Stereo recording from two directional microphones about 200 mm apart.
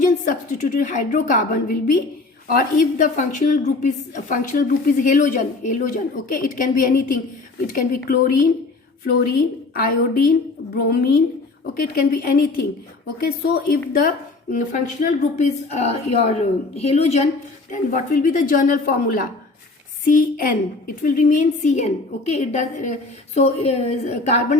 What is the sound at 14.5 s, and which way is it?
A woman's voice, 40° left (ahead or behind).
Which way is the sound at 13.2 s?
50° left (ahead or behind).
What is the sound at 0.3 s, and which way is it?
A woman's voice, 40° left (ahead or behind).